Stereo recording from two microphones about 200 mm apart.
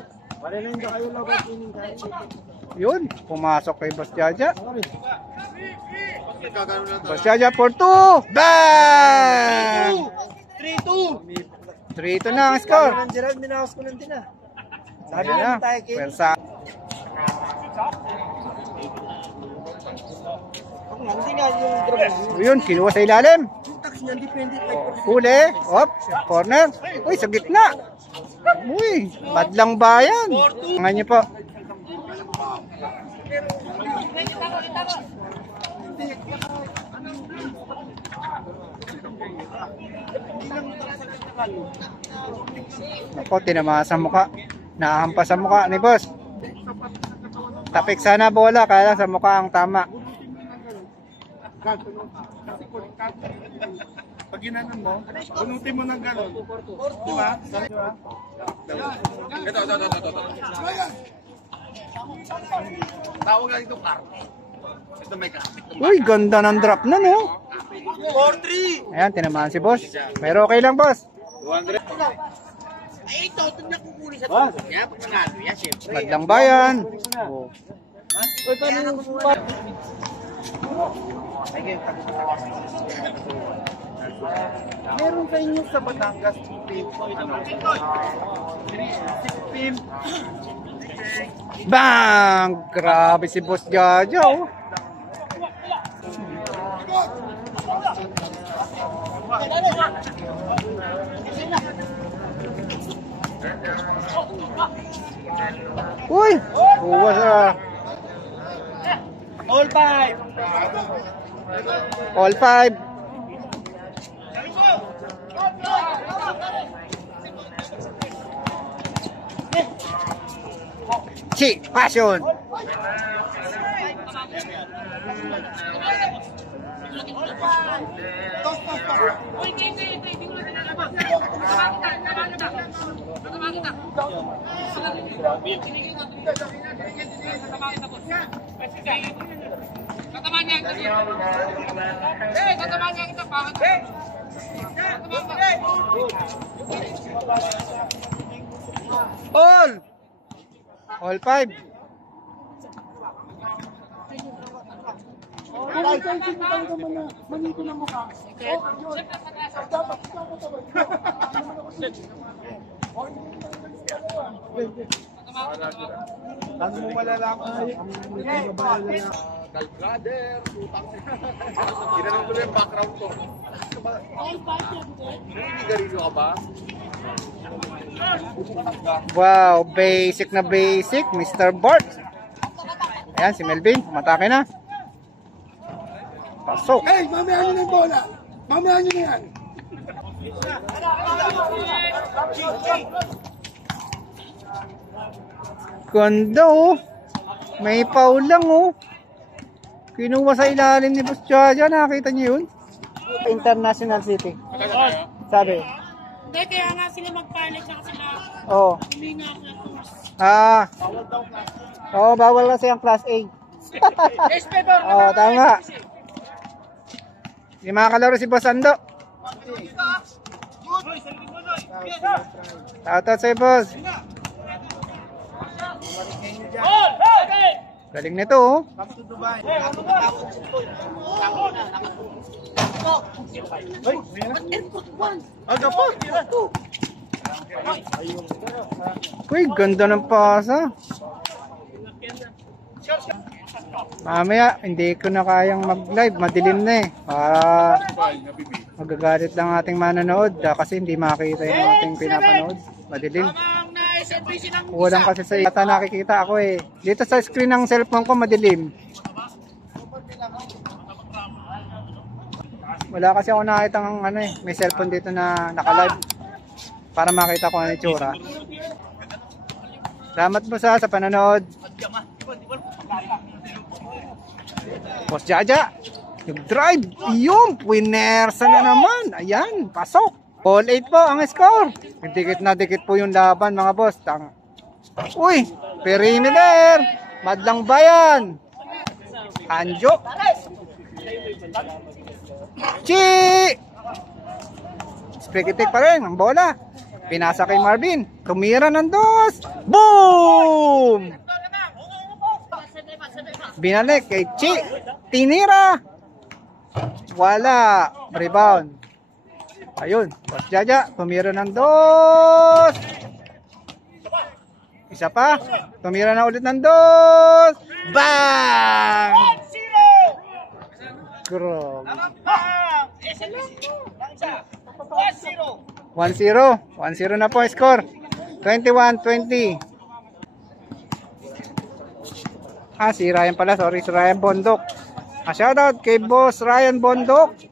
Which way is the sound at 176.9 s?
55° right (ahead or behind).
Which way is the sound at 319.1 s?
30° right (ahead or behind).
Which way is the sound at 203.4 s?
10° left (ahead or behind).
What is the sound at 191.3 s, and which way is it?
Speech, 60° right (ahead or behind).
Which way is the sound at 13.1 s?
45° right (ahead or behind).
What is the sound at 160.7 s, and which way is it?
Speech, 50° right (ahead or behind).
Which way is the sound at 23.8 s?
55° right (ahead or behind).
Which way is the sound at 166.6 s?
45° right (ahead or behind).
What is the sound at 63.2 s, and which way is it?
Speech, 50° left (ahead or behind).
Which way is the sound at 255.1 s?
5° right (ahead or behind).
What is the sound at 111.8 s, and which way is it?
Speech, centre (ahead or behind).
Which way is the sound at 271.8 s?
50° left (ahead or behind).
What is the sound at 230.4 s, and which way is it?
Speech, 50° right (ahead or behind).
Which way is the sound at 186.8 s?
55° left (ahead or behind).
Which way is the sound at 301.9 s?
35° right (ahead or behind).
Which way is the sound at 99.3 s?
20° right (ahead or behind).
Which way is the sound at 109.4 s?
45° right (ahead or behind).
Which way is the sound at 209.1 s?
30° left (ahead or behind).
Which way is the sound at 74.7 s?
55° right (ahead or behind).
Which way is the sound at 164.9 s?
35° right (ahead or behind).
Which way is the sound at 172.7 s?
55° right (ahead or behind).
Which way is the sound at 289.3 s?
Centre (ahead or behind).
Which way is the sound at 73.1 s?
55° right (ahead or behind).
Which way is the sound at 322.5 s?
40° right (ahead or behind).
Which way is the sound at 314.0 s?
50° right (ahead or behind).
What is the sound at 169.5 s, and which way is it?
Speech, 55° left (ahead or behind).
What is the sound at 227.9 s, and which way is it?
Speech, centre (ahead or behind).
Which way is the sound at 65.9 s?
5° right (ahead or behind).